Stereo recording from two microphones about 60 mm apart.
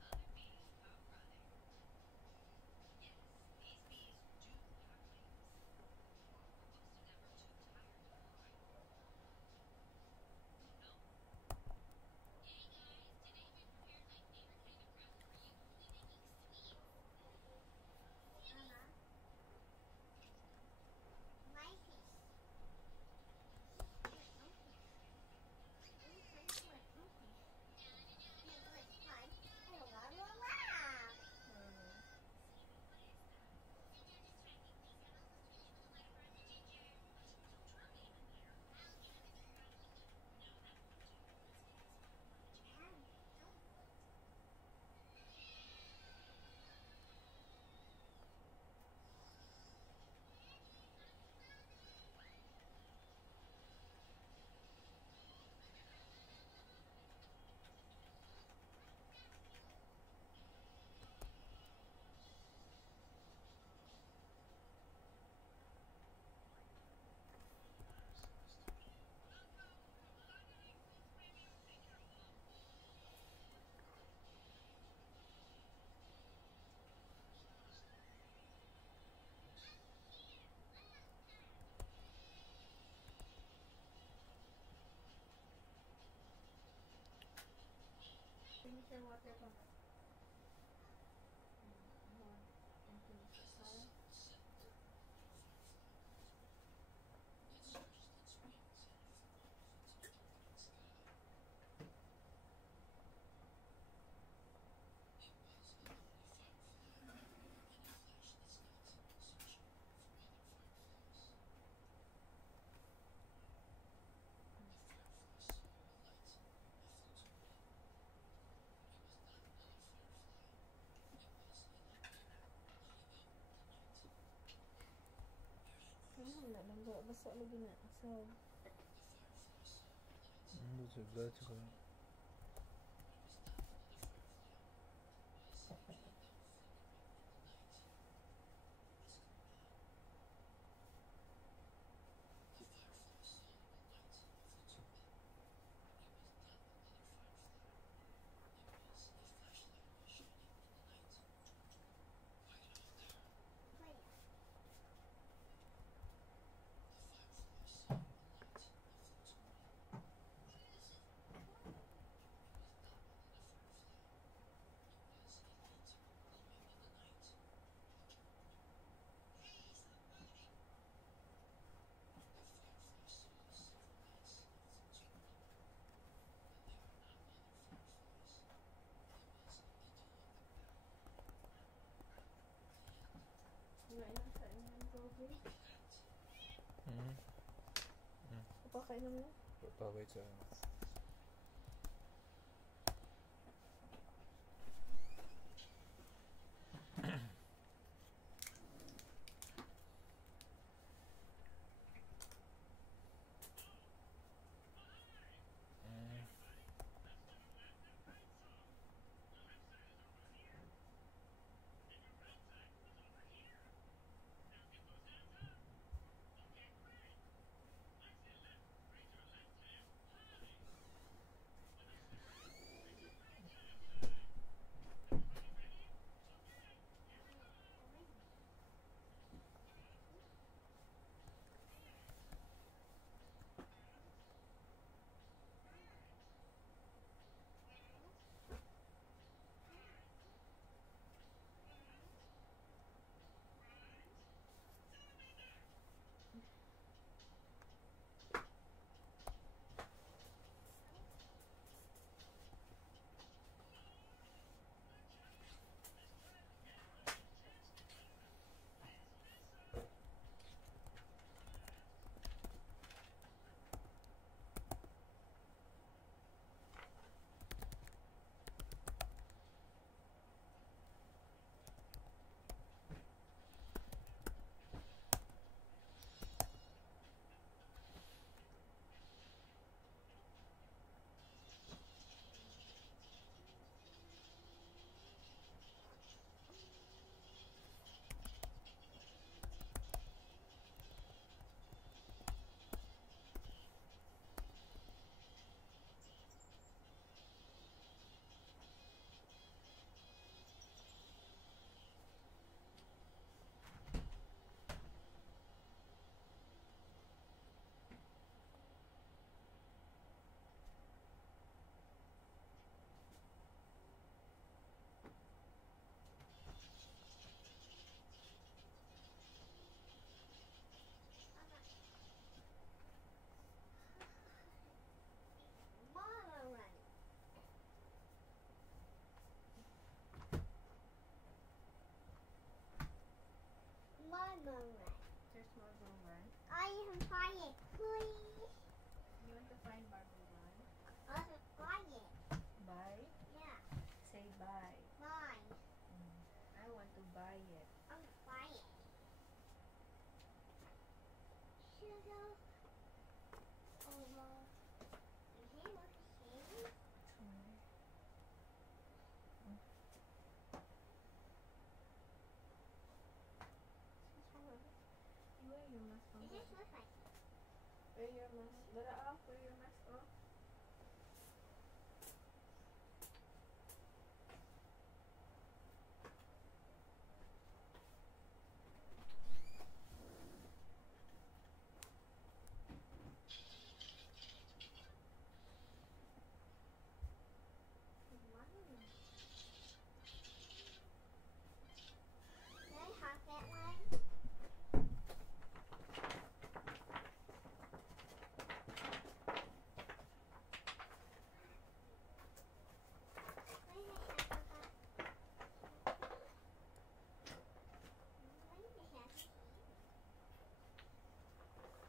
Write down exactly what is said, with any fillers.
Anything what they're going to nak nampak besar lagi nak so hmm, juga juga Hmm. Hmm. Apa kain namanya? Tak tahu baca. There's Marble Run. I am find it, please. You want to find Marble Run? I want to find it. Buy? Yeah. Say buy. Buy. Mm. I want to buy it. I want to buy it. Sugar. Over. Is he what to say? Mm. Wear your mask on. This is my face. Wear your mask. Let it off. Wear your mask off. Can I have that one?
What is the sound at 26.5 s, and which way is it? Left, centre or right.
Camera, centre.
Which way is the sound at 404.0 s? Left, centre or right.
Centre.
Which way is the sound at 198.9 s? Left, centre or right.
Centre.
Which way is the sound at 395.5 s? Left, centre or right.
Centre.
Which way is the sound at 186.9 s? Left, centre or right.
Centre.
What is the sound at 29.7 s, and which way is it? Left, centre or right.
Children playing, left.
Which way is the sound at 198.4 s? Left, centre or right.
Centre.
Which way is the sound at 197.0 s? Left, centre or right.
Centre.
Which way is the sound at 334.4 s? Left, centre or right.
Left.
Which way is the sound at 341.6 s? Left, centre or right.
Centre.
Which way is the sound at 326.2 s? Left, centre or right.
Left.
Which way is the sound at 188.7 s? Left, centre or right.
Left.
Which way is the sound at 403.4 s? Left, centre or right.
Left.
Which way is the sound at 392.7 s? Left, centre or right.
Centre.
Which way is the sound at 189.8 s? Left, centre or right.
Centre.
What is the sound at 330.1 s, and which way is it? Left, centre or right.
Cupboard open or close, centre.